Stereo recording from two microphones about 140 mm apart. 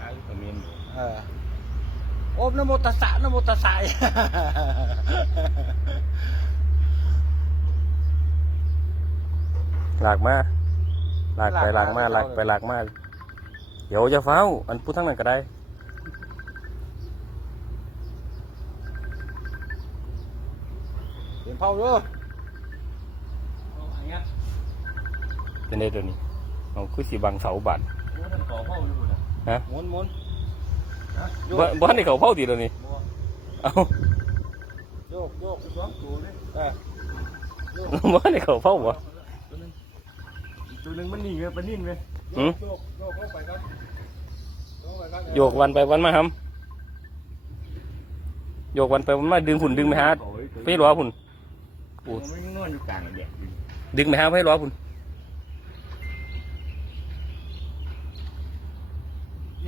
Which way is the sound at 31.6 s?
15° left (ahead or behind).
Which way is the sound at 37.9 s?
Centre (ahead or behind).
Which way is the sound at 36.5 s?
45° right (ahead or behind).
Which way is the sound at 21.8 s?
35° right (ahead or behind).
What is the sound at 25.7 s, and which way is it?
Speech, 15° left (ahead or behind).